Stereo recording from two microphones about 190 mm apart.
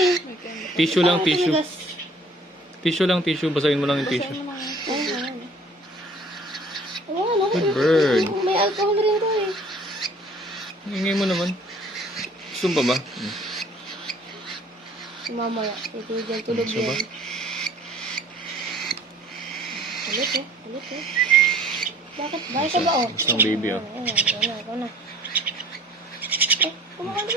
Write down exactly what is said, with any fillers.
Tissue lang, tissue. Tissue lang, tissue. Basahin mo lang yung tissue. Good bird. May alcohol rin ko eh. Hingay mo naman. Gusto pa ba? Mamaya. Ito dyan, tulog yan. Ulit eh, ulit eh. Bakit? Bakit ka ba oh? Isang baby oh. Ito na, ito na. Eh, kumakan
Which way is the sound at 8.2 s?
30° right (ahead or behind).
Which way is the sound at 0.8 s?
Centre (ahead or behind).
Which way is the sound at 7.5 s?
Centre (ahead or behind).